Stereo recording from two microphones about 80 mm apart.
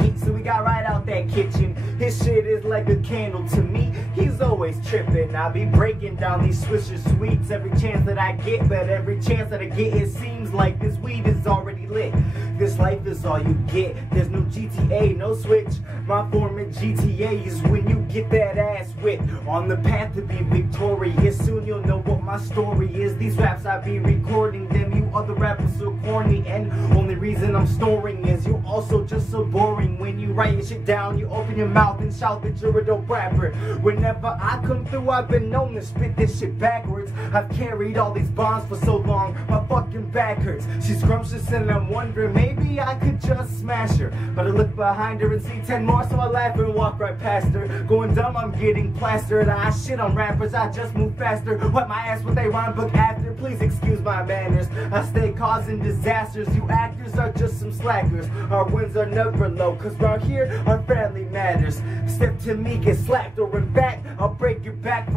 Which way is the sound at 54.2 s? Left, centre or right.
Centre.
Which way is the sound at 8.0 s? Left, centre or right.
Centre.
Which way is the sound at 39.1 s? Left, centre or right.
Left.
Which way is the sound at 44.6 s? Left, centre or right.
Centre.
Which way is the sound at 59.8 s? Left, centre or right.
Centre.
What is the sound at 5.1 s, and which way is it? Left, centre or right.
Speech, centre.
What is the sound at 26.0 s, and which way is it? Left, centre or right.
Music, left.